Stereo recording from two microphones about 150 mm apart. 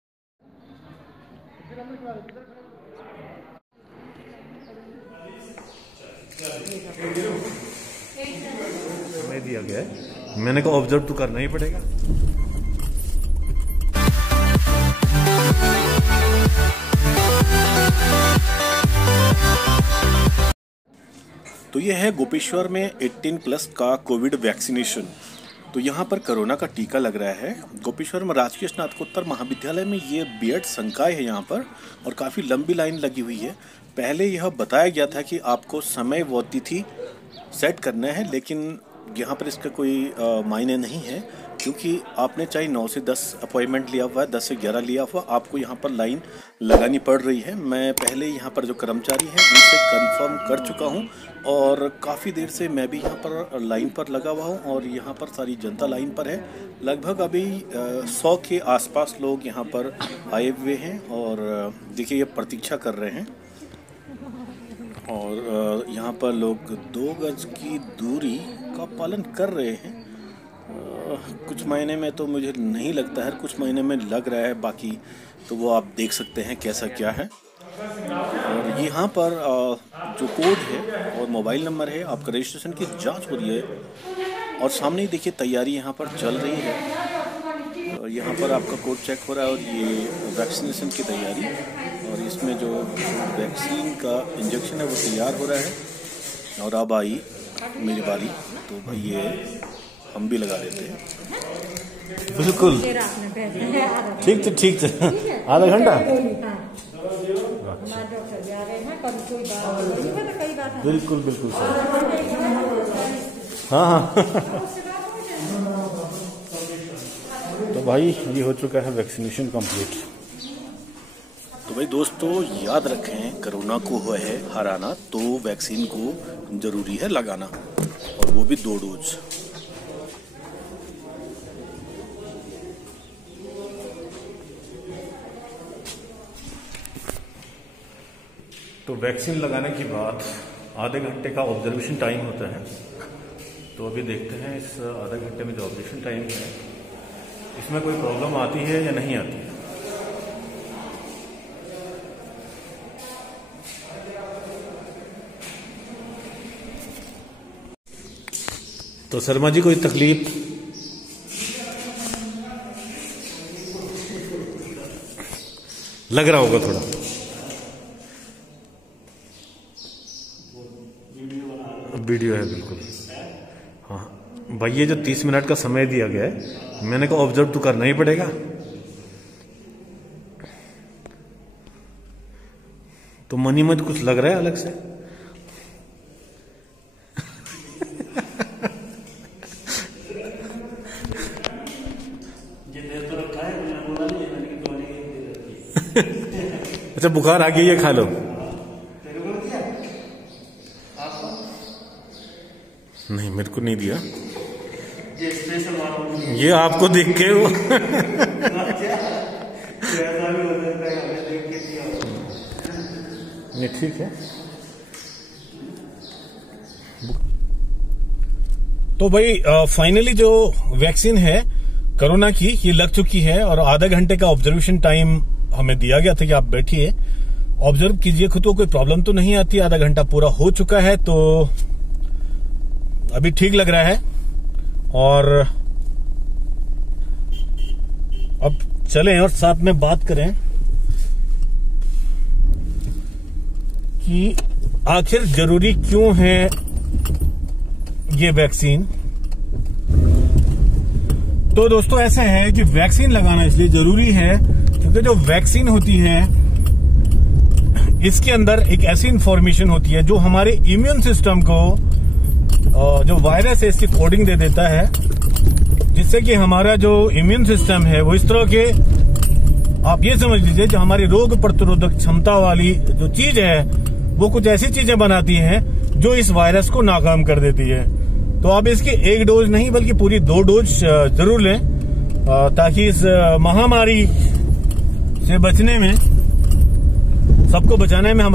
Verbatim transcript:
हमें दिया गया है, मैंने कहा ऑब्जर्व तो करना ही पड़ेगा। तो ये है गोपेश्वर में अठारह प्लस का कोविड वैक्सीनेशन। तो यहाँ पर कोरोना का टीका लग रहा है। गोपेश्वर में राजकीय स्नातकोत्तर महाविद्यालय में ये बीएड संकाय है यहाँ पर, और काफ़ी लंबी लाइन लगी हुई है। पहले यह बताया गया था कि आपको समय व तिथि सेट करना है, लेकिन यहाँ पर इसका कोई मायने नहीं है, क्योंकि आपने चाहे नौ से दस अपॉइंटमेंट लिया हुआ है, दस से ग्यारह लिया हुआ, आपको यहाँ पर लाइन लगानी पड़ रही है। मैं पहले यहाँ पर जो कर्मचारी हैं उनसे कंफर्म कर चुका हूँ, और काफ़ी देर से मैं भी यहाँ पर लाइन पर लगा हुआ हूँ, और यहाँ पर सारी जनता लाइन पर है। लगभग अभी सौ के आसपास लोग यहाँ पर आए हुए हैं, और देखिए ये प्रतीक्षा कर रहे हैं। और यहाँ पर लोग दो गज की दूरी का पालन कर रहे हैं। कुछ महीने में तो मुझे नहीं लगता है, कुछ महीने में लग रहा है, बाकी तो वो आप देख सकते हैं कैसा क्या है। और यहाँ पर जो कोड है और मोबाइल नंबर है, आपका रजिस्ट्रेशन की जांच हो रही है, और सामने ही देखिए तैयारी यहाँ पर चल रही है। और यहाँ पर आपका कोड चेक हो रहा है, और ये वैक्सीनेशन की तैयारी, और इसमें जो वैक्सीन का इंजेक्शन है वो तैयार हो रहा है। और अब आई मेरी बारी, तो भाई ये हम भी लगा देते हैं। बिल्कुल ठीक थे ठीक थे आधा घंटा बिल्कुल बिल्कुल हाँ हाँ तो भाई ये हो चुका है वैक्सीनेशन कंप्लीट। तो भाई दोस्तों याद रखें, कोरोना को हुआ है हराना, तो वैक्सीन को जरूरी है लगाना, और वो भी दो डोज। तो वैक्सीन लगाने के बाद आधे घंटे का ऑब्जर्वेशन टाइम होता है। तो अभी देखते हैं इस आधे घंटे में जो ऑब्जर्वेशन टाइम है, इसमें कोई प्रॉब्लम आती है या नहीं आती है। तो शर्मा जी कोई तकलीफ? लग रहा होगा थोड़ा। वीडियो है बिल्कुल। हाँ भाई ये जो तीस मिनट का समय दिया गया है, मैंने कहा ऑब्जर्व तो करना ही पड़ेगा। तो मनी में तो कुछ लग रहा है अलग से। अच्छा बुखार आ गई है, खा लो। नहीं मेरे को नहीं दिया, ये आपको देख के वो नहीं ठीक है। तो भाई फाइनली जो वैक्सीन है कोरोना की ये लग चुकी है, और आधा घंटे का ऑब्जर्वेशन टाइम हमें दिया गया था कि आप बैठिए ऑब्जर्व कीजिए खुद को, कोई प्रॉब्लम तो नहीं आती। आधा घंटा पूरा हो चुका है, तो अभी ठीक लग रहा है। और अब चलें और साथ में बात करें कि आखिर जरूरी क्यों है ये वैक्सीन। तो दोस्तों ऐसा है कि वैक्सीन लगाना इसलिए जरूरी है क्योंकि जो वैक्सीन होती है इसके अंदर एक ऐसी इंफॉर्मेशन होती है जो हमारे इम्यून सिस्टम को जो वायरस है इसकी कोडिंग दे देता है, जिससे कि हमारा जो इम्यून सिस्टम है वो इस तरह के, आप ये समझ लीजिए जो हमारी रोग प्रतिरोधक क्षमता वाली जो चीज है वो कुछ ऐसी चीजें बनाती हैं जो इस वायरस को नाकाम कर देती है। तो आप इसकी एक डोज नहीं बल्कि पूरी दो डोज जरूर लें, ताकि इस महामारी से बचने में, सबको बचाने में हम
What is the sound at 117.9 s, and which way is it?
A man's voice, centre (ahead or behind).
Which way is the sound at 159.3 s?
25° left (ahead or behind).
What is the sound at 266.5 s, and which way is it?
Speech, 10° left (ahead or behind).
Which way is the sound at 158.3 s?
10° left (ahead or behind).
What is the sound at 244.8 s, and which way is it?
Speech, centre (ahead or behind).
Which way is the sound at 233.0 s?
Centre (ahead or behind).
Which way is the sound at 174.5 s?
10° left (ahead or behind).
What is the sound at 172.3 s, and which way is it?
A man's voice, 10° left (ahead or behind).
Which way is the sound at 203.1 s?
15° right (ahead or behind).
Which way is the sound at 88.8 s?
Centre (ahead or behind).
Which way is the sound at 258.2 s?
5° left (ahead or behind).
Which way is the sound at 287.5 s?
10° left (ahead or behind).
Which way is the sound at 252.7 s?
10° left (ahead or behind).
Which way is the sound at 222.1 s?
10° left (ahead or behind).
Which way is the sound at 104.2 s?
5° left (ahead or behind).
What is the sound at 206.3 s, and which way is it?
Speech, 10° right (ahead or behind).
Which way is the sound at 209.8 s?
Centre (ahead or behind).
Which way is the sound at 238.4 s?
10° left (ahead or behind).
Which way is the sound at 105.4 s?
10° right (ahead or behind).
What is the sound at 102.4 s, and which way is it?
Speech, centre (ahead or behind).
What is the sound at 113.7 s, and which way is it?
Speech, 20° left (ahead or behind).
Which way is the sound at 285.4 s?
15° left (ahead or behind).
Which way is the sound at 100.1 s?
Centre (ahead or behind).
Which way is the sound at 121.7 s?
Centre (ahead or behind).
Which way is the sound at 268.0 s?
10° left (ahead or behind).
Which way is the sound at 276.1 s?
5° left (ahead or behind).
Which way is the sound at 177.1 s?
20° right (ahead or behind).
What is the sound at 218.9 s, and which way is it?
A man's voice, 10° left (ahead or behind).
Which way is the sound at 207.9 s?
20° right (ahead or behind).